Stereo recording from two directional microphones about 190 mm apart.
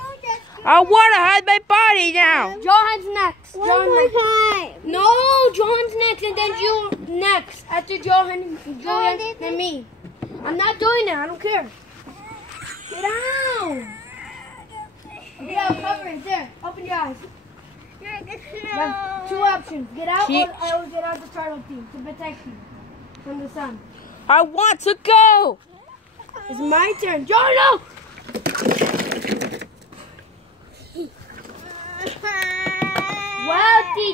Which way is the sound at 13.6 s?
15° right (ahead or behind).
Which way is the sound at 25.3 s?
55° left (ahead or behind).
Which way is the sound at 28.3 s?
55° right (ahead or behind).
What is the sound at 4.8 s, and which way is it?
Speech, 35° left (ahead or behind).